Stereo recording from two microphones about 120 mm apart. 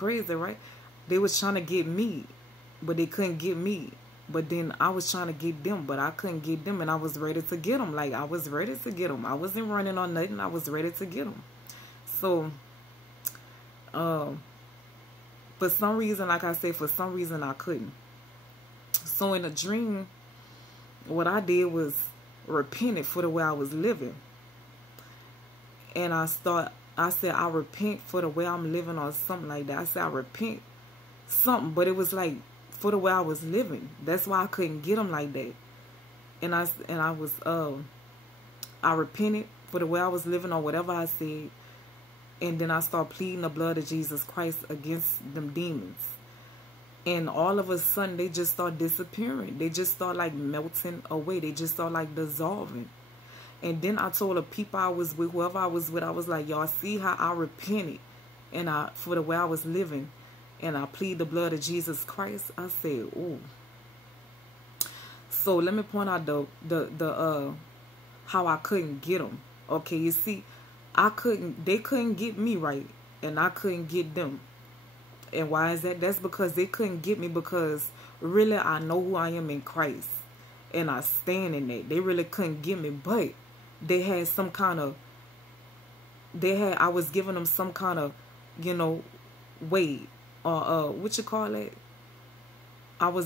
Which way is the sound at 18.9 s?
30° left (ahead or behind).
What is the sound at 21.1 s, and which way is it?
Speech, 30° left (ahead or behind).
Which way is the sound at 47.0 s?
30° left (ahead or behind).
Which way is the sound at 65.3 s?
25° left (ahead or behind).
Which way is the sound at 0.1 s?
30° left (ahead or behind).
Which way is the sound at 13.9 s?
25° left (ahead or behind).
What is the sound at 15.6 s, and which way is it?
Speech, 30° left (ahead or behind).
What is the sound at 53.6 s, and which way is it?
A woman's voice, 30° left (ahead or behind).